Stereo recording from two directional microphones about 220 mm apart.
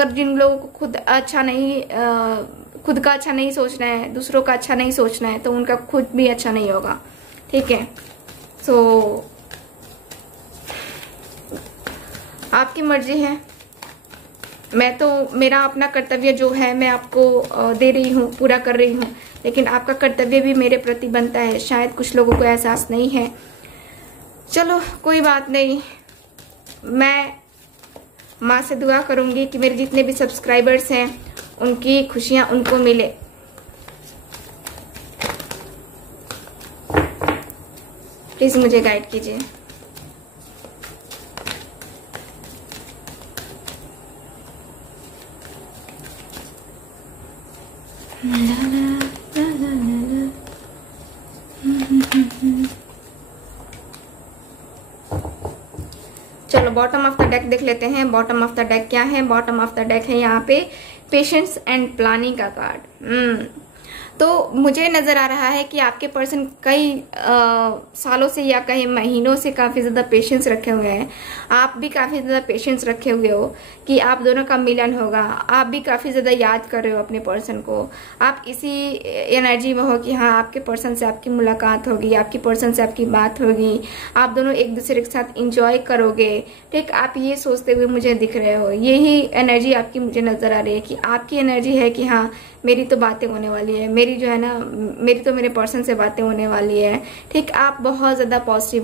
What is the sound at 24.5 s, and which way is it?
A woman's voice, 45° right (ahead or behind).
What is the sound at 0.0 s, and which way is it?
A woman's voice, 45° right (ahead or behind).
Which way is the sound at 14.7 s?
50° right (ahead or behind).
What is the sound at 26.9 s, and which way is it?
A woman's voice, 50° right (ahead or behind).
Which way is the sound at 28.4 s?
50° right (ahead or behind).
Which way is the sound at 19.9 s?
50° right (ahead or behind).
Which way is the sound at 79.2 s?
45° right (ahead or behind).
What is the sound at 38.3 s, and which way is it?
A woman's voice, 50° right (ahead or behind).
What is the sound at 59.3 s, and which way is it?
A woman's voice, 50° right (ahead or behind).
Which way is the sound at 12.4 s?
50° right (ahead or behind).